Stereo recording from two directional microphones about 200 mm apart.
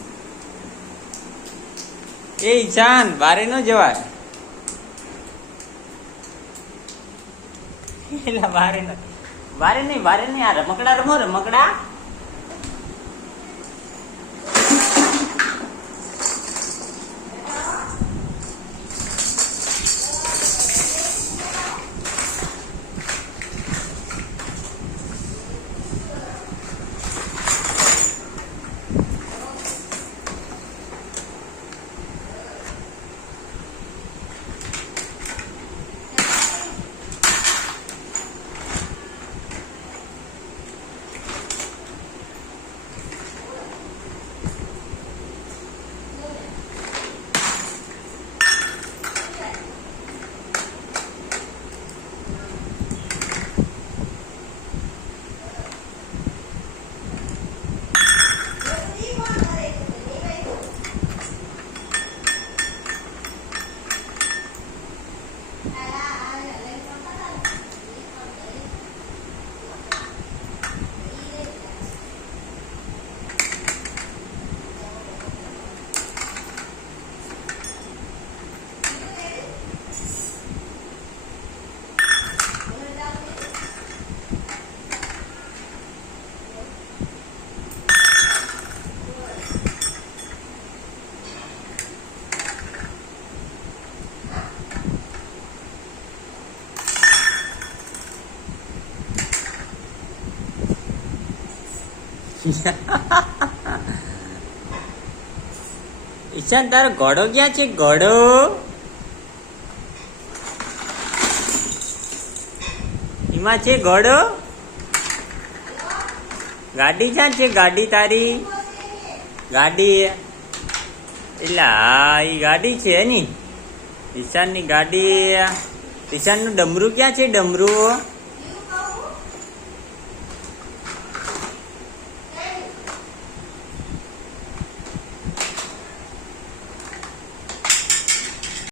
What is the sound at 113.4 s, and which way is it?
Speech, 15° right (ahead or behind).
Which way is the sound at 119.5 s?
15° right (ahead or behind).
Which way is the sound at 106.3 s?
20° right (ahead or behind).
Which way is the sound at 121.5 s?
10° right (ahead or behind).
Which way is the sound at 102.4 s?
20° right (ahead or behind).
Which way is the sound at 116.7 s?
15° right (ahead or behind).